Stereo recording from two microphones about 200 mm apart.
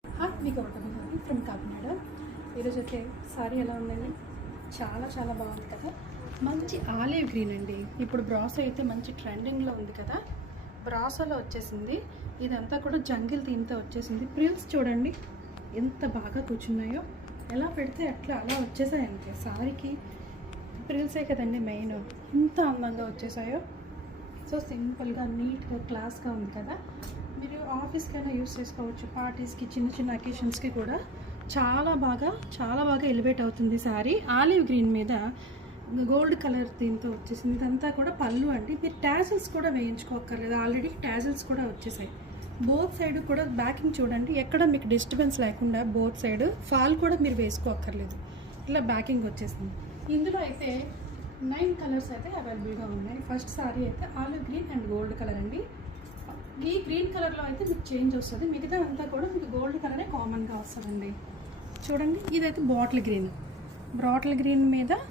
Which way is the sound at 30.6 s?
50° right (ahead or behind).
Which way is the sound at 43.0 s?
60° right (ahead or behind).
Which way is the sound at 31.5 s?
65° right (ahead or behind).